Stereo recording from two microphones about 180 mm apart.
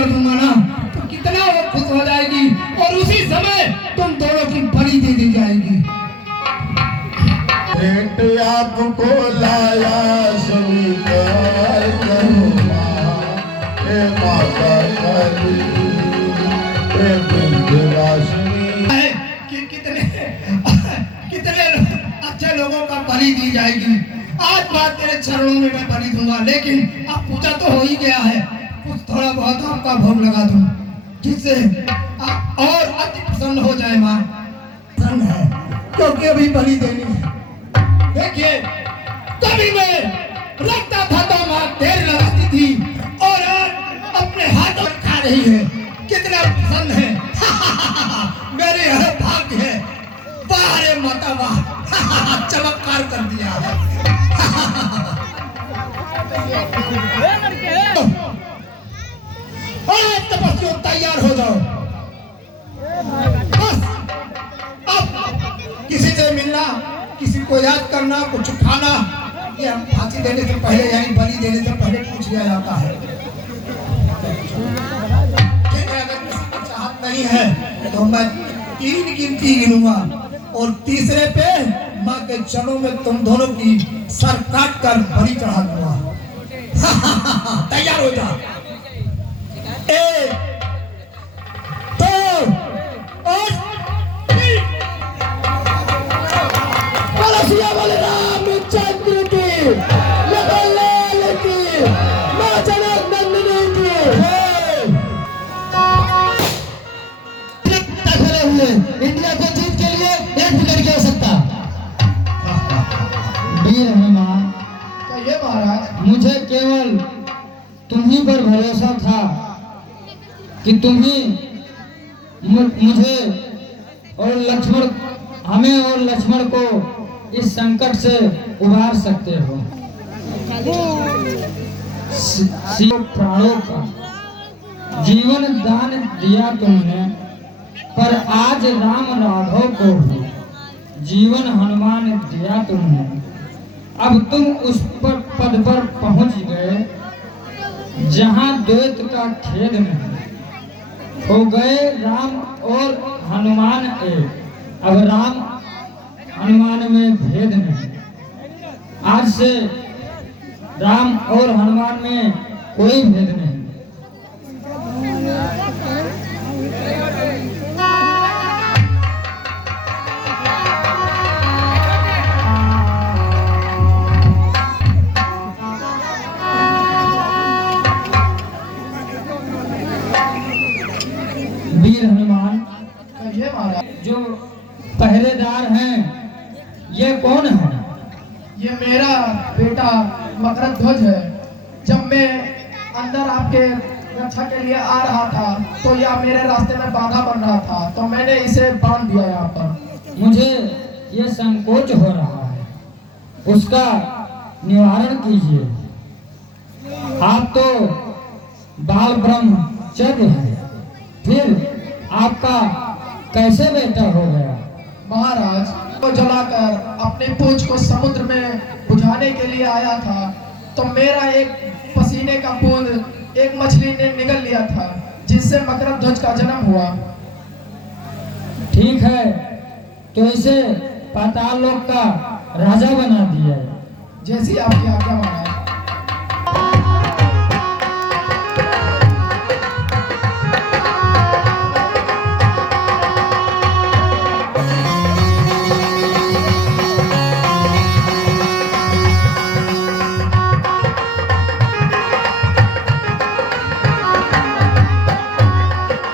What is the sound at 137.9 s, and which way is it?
Speech, 35° left (ahead or behind).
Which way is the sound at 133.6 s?
35° right (ahead or behind).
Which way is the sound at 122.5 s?
35° left (ahead or behind).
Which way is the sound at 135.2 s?
35° left (ahead or behind).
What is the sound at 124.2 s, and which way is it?
Speech, 35° left (ahead or behind).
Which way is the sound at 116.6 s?
30° left (ahead or behind).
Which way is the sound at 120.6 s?
35° left (ahead or behind).